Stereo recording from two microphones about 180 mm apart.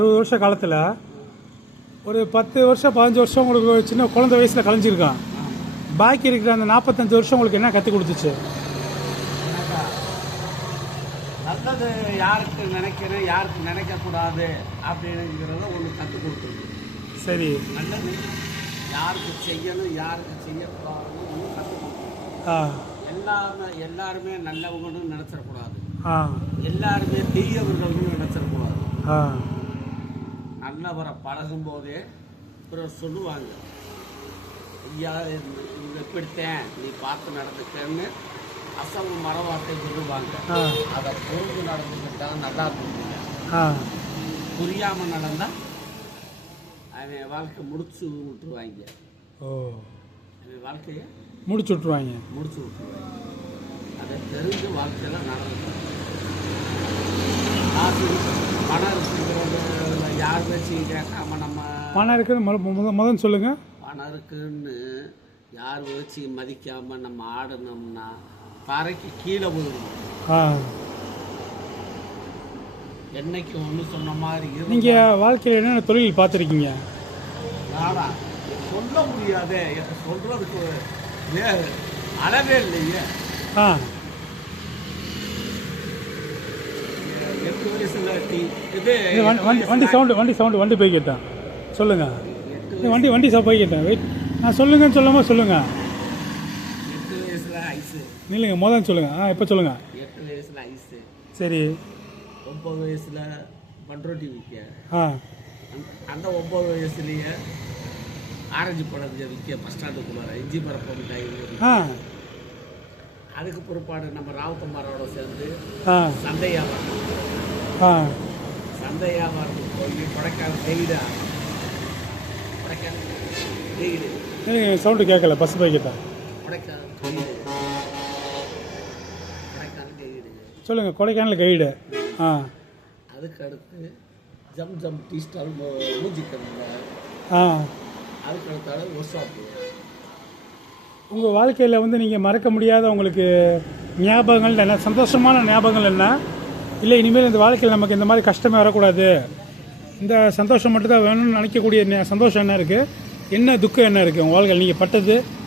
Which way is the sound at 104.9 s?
35° left (ahead or behind).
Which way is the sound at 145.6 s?
20° left (ahead or behind).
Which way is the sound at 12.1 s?
10° left (ahead or behind).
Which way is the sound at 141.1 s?
45° left (ahead or behind).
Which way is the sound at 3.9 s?
30° left (ahead or behind).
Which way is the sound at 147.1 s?
25° left (ahead or behind).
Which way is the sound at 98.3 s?
40° left (ahead or behind).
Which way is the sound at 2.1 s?
20° left (ahead or behind).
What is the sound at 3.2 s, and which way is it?
Speech, 45° left (ahead or behind).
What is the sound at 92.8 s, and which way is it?
Speech, 35° left (ahead or behind).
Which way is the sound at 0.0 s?
15° left (ahead or behind).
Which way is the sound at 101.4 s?
20° left (ahead or behind).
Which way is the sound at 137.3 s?
35° left (ahead or behind).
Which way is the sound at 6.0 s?
20° left (ahead or behind).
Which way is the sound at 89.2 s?
25° left (ahead or behind).